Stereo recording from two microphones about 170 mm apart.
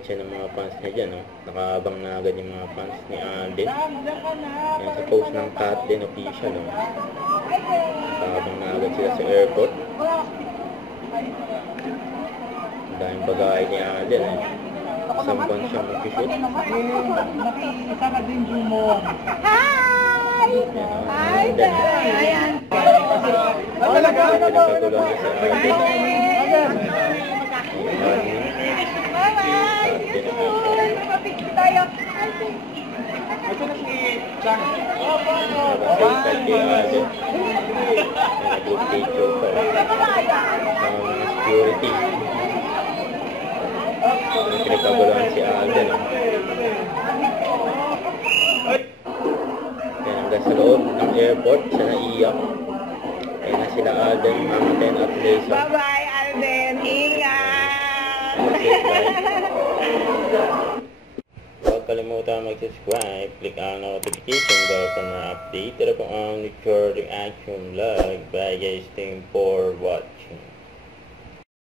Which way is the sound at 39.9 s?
30° right (ahead or behind).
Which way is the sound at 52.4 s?
15° right (ahead or behind).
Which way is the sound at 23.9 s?
20° right (ahead or behind).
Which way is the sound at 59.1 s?
15° right (ahead or behind).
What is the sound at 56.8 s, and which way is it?
Female singing, 5° right (ahead or behind).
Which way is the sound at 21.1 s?
20° right (ahead or behind).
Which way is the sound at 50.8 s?
15° right (ahead or behind).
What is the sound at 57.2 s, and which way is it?
Female singing, 25° right (ahead or behind).